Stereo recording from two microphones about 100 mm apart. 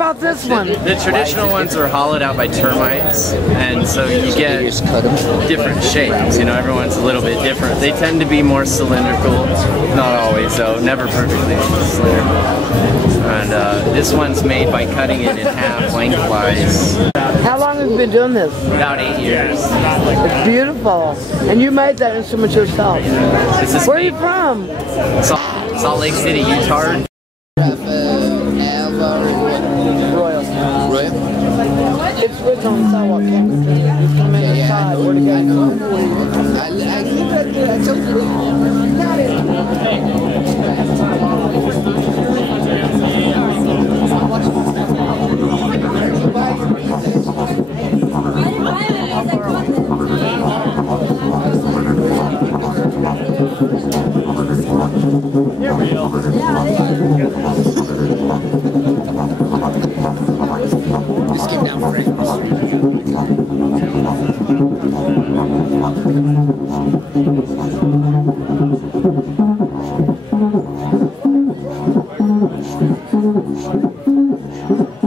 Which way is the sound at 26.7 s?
15° right (ahead or behind).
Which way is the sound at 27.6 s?
45° right (ahead or behind).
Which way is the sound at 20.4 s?
40° right (ahead or behind).